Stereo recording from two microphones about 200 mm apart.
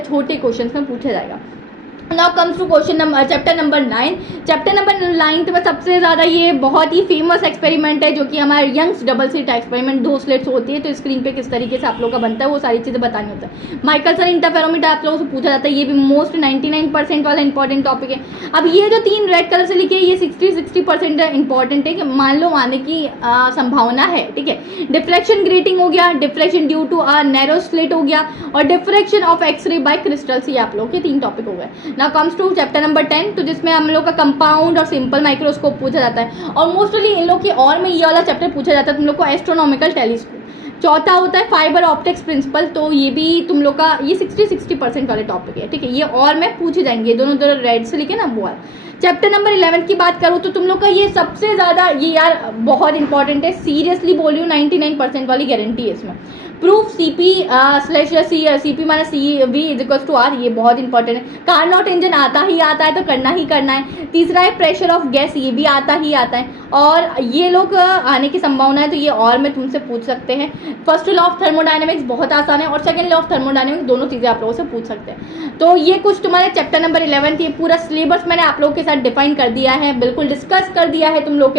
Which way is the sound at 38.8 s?
20° left (ahead or behind).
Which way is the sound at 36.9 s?
65° left (ahead or behind).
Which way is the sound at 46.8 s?
15° left (ahead or behind).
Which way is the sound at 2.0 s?
20° left (ahead or behind).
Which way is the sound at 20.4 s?
20° left (ahead or behind).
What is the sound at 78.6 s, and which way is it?
A woman's voice, 15° left (ahead or behind).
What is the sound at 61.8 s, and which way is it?
A woman's voice, 15° left (ahead or behind).